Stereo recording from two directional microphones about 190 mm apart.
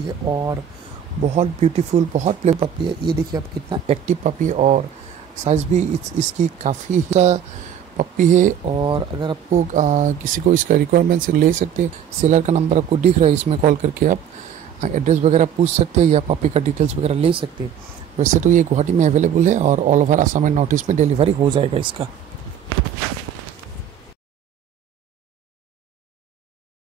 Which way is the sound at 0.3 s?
20° right (ahead or behind).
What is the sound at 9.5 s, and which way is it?
Speech, 40° right (ahead or behind).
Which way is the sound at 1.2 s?
35° right (ahead or behind).